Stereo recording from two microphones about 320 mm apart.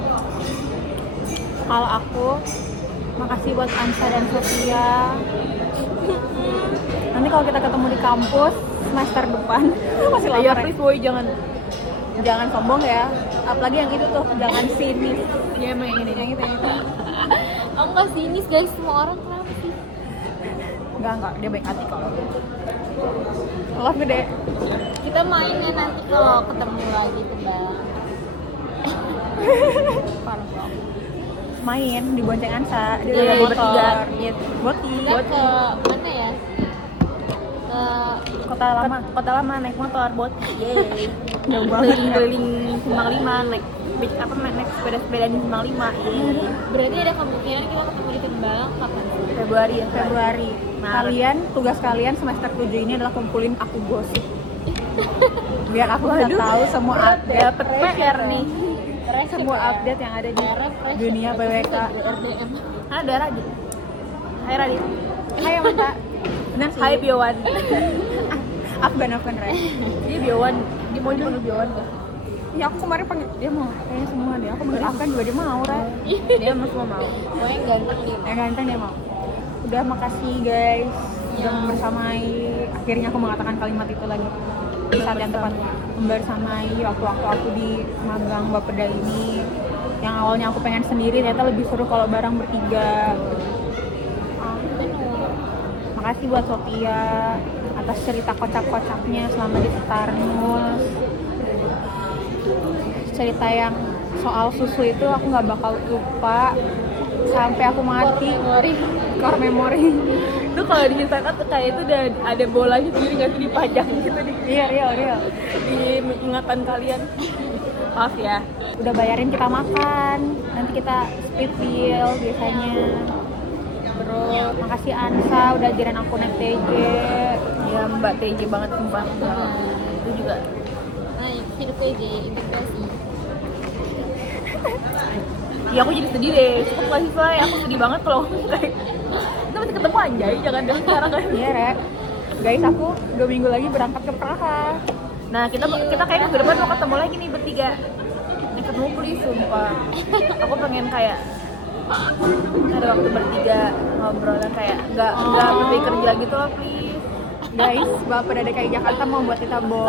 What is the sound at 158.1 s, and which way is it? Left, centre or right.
A woman's voice, centre.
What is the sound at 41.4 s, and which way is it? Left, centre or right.
Speech, centre.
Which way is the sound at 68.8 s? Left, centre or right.
Centre.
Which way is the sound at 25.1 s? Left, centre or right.
Centre.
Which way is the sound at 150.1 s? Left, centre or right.
Centre.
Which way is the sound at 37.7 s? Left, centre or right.
Centre.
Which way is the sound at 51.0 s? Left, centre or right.
Centre.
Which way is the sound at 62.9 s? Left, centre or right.
Centre.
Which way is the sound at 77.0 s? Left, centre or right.
Centre.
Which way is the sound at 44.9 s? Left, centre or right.
Centre.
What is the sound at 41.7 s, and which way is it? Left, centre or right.
A woman's voice, centre.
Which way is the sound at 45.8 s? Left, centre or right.
Centre.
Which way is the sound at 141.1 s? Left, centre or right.
Centre.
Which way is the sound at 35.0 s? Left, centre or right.
Centre.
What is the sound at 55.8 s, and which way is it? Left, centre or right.
Speech, centre.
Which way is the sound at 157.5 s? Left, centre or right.
Centre.